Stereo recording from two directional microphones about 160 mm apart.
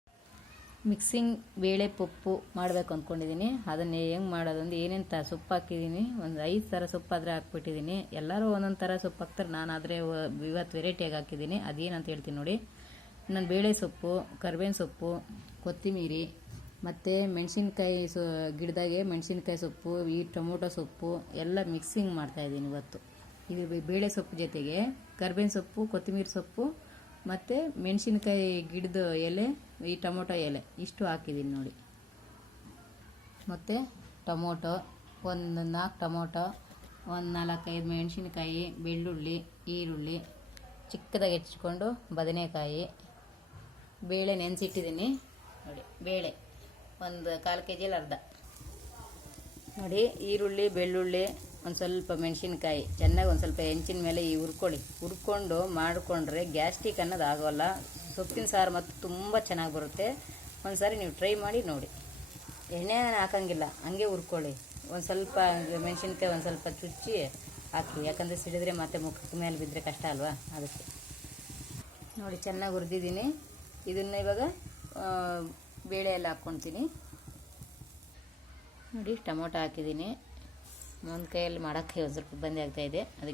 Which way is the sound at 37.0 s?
35° left (ahead or behind).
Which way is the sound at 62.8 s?
15° left (ahead or behind).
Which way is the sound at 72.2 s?
15° left (ahead or behind).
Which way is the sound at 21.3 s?
15° left (ahead or behind).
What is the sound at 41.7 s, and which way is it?
Speech, 25° left (ahead or behind).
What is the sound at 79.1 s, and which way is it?
A woman's voice, 10° left (ahead or behind).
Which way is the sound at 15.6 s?
30° left (ahead or behind).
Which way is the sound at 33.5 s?
20° left (ahead or behind).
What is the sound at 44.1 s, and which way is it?
A woman's voice, 25° left (ahead or behind).